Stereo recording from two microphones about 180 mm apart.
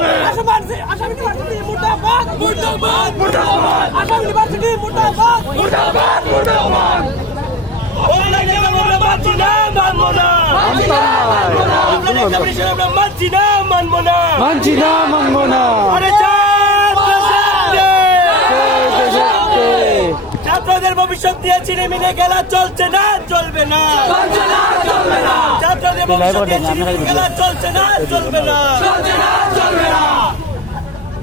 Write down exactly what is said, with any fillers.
Assam university মুর্দাবাদ মুর্দাবাদ মুর্দাবাদ Assam university মুর্দাবাদ মুর্দাবাদ মুর্দাবাদ অনলাইনে আমরা মানছি না মানবো না আমরা এক্সামিনেশন আমরা মানছি না মানবো না মানছি না মানবো না আরে ছাত্রদের ভবিষ্যৎ নিয়ে ছিনে মিলে খেলা চলছে না চলবে না চলছে না চলবে না ছাত্রদের ভবিষ্যৎ নিয়ে ছিনে মিলে খেলা চলছে না চলবে না চলছে না চলবে না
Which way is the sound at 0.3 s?
15° right (ahead or behind).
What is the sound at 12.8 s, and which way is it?
Speech, 35° right (ahead or behind).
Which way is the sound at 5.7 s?
85° right.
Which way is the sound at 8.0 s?
40° right (ahead or behind).